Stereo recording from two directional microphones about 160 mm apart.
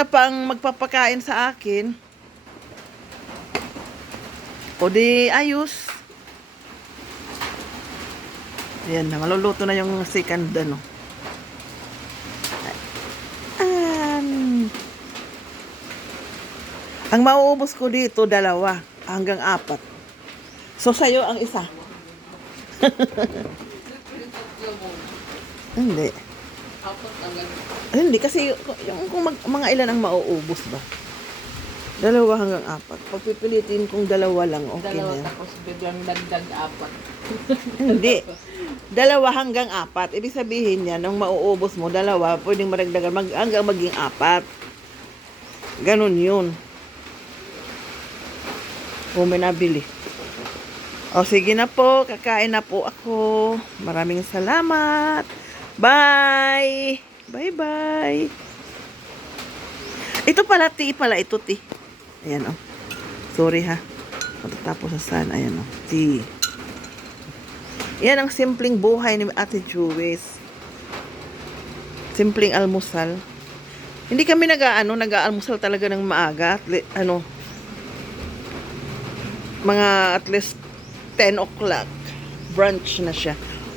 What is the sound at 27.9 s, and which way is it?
Speech, 25° left (ahead or behind).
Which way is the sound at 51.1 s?
5° left (ahead or behind).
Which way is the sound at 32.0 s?
5° left (ahead or behind).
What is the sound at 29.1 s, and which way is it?
Speech, 20° left (ahead or behind).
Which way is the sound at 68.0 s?
15° left (ahead or behind).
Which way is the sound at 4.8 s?
5° right (ahead or behind).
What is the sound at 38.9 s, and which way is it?
A man's voice, 10° left (ahead or behind).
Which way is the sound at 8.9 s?
5° left (ahead or behind).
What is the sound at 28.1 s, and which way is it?
A woman's voice, 40° left (ahead or behind).